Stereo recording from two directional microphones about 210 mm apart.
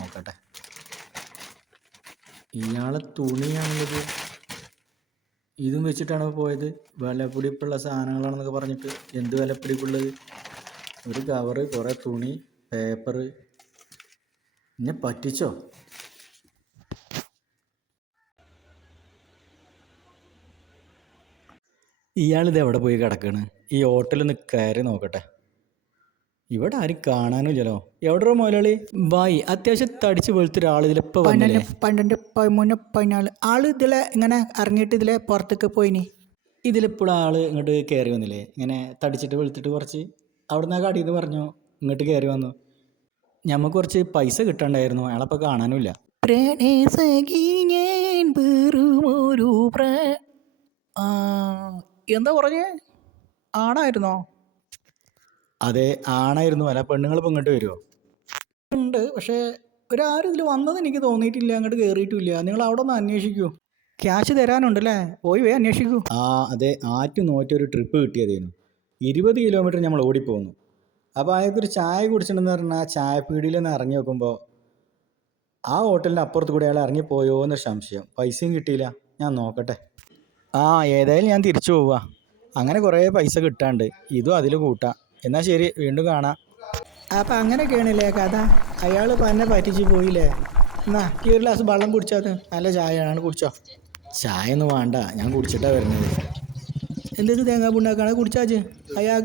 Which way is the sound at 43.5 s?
45° right (ahead or behind).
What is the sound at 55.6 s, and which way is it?
Speech, 45° right (ahead or behind).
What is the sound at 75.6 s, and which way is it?
A man's voice, 30° right (ahead or behind).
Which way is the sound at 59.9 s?
40° right (ahead or behind).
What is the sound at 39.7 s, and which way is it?
Speech, 30° right (ahead or behind).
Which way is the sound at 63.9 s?
50° right (ahead or behind).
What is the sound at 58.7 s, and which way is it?
Speech, 40° right (ahead or behind).